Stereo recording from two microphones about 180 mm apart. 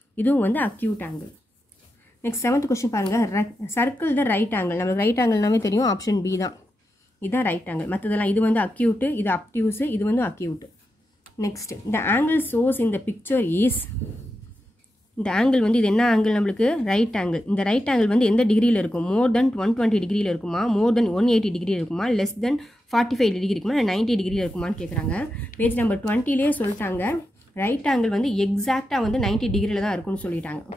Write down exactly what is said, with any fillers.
இதுவும் வந்து acute angle. Next seventh question பாருங்கள். Circle the right angle. நம்மளுக்கு ரைட் ஆங்கிள்னாவே தெரியும், ஆப்ஷன் பி தான். இதுதான் ரைட் ஆங்கிள். மற்றதெல்லாம் இது வந்து அக்யூட்டு, இது அப்டியூஸு, இது வந்து அக்யூட்டு. நெக்ஸ்ட் இந்த ஆங்கிள் சோர்ஸ் இந்த பிக்சர் இஸ், இந்த ஆங்கிள் வந்து இது என்ன ஆங்கிள் நம்மளுக்கு ரைட் ஆங்கிள். இந்த ரைட் ஆங்கிள் வந்து எந்த டிகிரியில் இருக்கும்? மோர் தென் ஒன் டுவெண்ட்டி டிகிரியில் இருக்குமா, மோர் தென் ஒன் எயிட்டி டிகிரி இருக்குமா, less than forty five degree இருக்குமா, நைன்ட்டி டிகிரியில் இருக்குமான்னு கேட்குறாங்க. பேஜ் நம்பர் டுவெண்ட்டிலே சொல்லிட்டாங்க ரைட் ஆங்கிள் வந்து எக்ஸாக்டாக வந்து நைன்ட்டி டிகிரியில் தான் இருக்கும்னு சொல்லிட்டாங்க.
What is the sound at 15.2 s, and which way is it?
Speech, 5° left (ahead or behind).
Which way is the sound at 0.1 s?
10° left (ahead or behind).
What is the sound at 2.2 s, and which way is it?
Speech, 15° left (ahead or behind).